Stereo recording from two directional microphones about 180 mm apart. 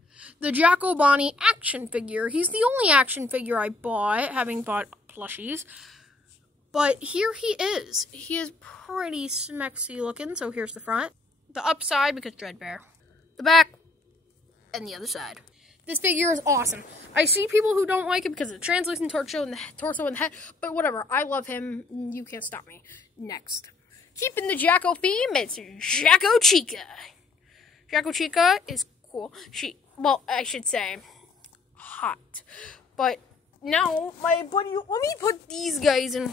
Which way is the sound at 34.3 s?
25° left (ahead or behind).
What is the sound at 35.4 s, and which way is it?
A woman's voice, centre (ahead or behind).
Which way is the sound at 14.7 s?
Centre (ahead or behind).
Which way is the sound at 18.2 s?
Centre (ahead or behind).